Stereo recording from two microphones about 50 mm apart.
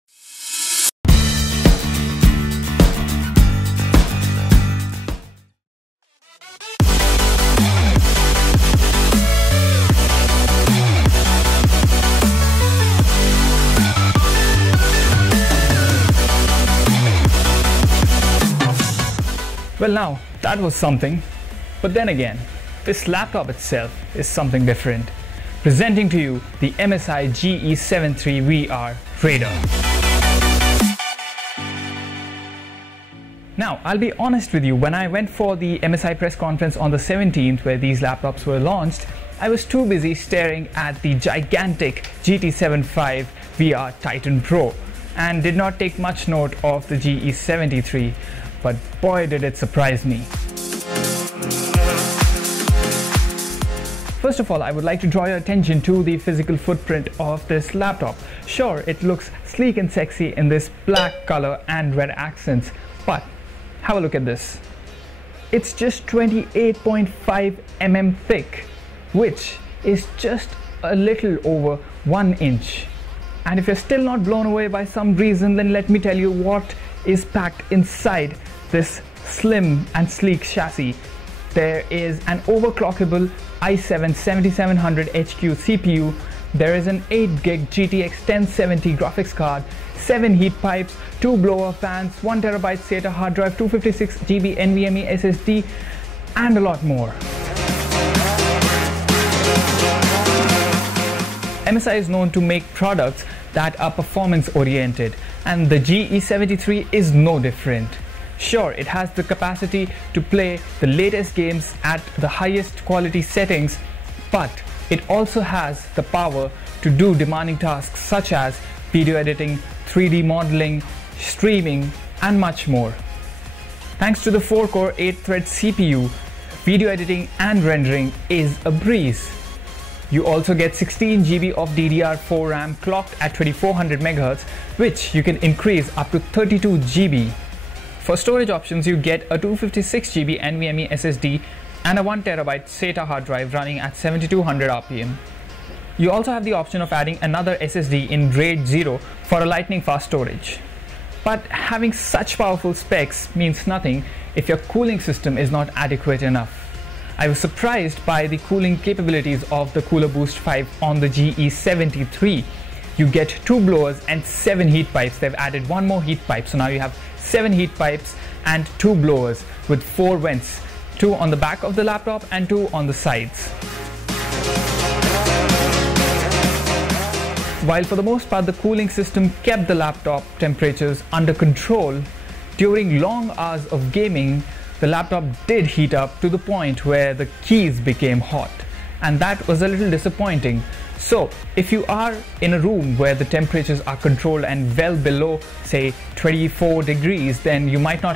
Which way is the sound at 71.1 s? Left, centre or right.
Centre.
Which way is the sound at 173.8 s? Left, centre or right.
Centre.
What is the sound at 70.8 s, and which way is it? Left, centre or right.
Speech, right.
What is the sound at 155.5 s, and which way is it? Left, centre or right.
Speech, centre.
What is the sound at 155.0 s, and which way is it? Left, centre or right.
Speech, right.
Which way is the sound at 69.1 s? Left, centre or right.
Centre.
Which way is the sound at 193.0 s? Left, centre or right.
Centre.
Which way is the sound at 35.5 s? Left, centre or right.
Centre.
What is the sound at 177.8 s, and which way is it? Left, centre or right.
Speech, centre.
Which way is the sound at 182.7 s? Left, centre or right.
Centre.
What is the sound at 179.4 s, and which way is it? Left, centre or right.
Speech, centre.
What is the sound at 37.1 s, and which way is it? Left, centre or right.
A man's voice, centre.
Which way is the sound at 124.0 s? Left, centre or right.
Centre.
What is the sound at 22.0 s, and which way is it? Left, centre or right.
A man's voice, centre.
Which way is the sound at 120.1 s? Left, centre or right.
Right.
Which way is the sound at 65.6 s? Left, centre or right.
Centre.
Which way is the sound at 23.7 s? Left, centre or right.
Centre.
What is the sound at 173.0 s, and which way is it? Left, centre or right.
Speech, centre.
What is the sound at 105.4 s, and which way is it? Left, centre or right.
Speech, centre.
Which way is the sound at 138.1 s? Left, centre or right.
Centre.